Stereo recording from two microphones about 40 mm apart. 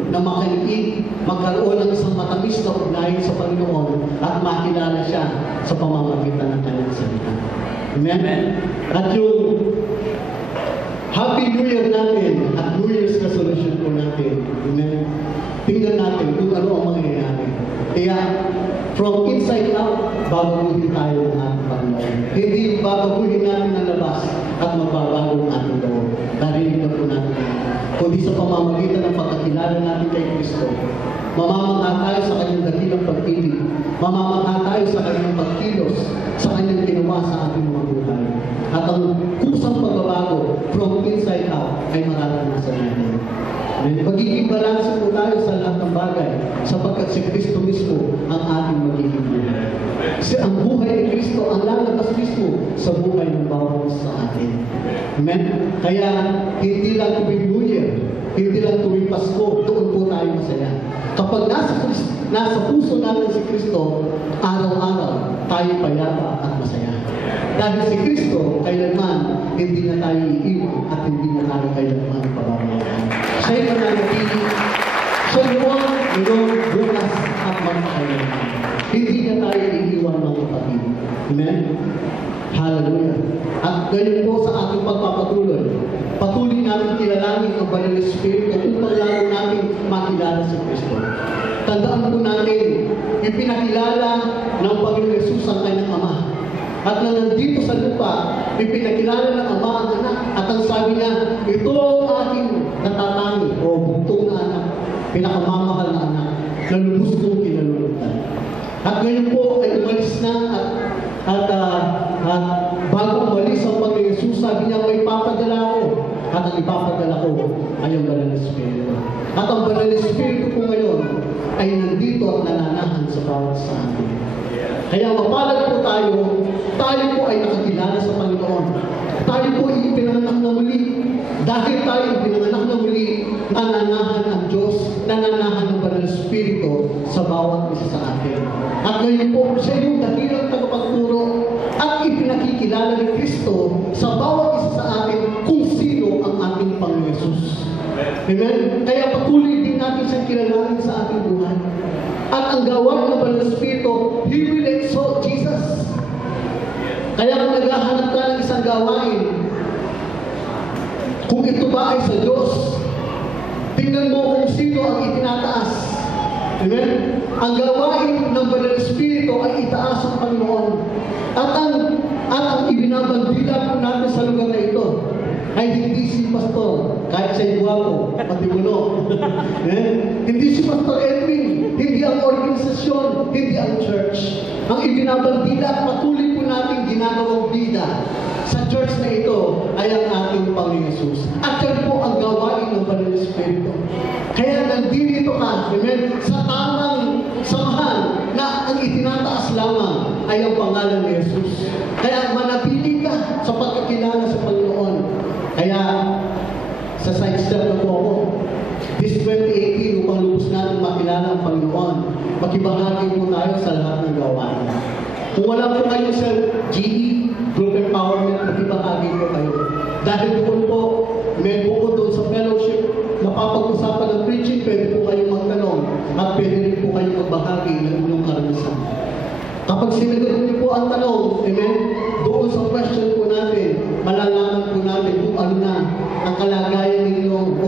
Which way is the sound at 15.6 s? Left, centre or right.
Left.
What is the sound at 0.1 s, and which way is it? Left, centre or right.
Speech, left.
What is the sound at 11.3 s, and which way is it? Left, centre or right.
A man's voice, left.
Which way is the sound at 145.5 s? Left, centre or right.
Left.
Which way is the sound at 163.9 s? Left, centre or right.
Left.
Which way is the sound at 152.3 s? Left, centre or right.
Left.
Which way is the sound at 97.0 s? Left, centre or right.
Left.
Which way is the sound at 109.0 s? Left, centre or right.
Left.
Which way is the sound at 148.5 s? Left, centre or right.
Left.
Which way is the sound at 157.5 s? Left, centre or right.
Left.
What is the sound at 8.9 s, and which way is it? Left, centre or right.
Speech, left.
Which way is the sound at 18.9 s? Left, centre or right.
Left.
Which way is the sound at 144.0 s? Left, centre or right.
Left.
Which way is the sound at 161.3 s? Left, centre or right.
Left.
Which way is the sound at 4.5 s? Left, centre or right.
Left.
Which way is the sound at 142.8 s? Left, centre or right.
Left.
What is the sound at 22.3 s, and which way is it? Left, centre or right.
Chant, left.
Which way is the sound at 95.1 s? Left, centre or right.
Left.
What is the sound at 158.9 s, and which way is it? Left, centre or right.
A woman's voice, left.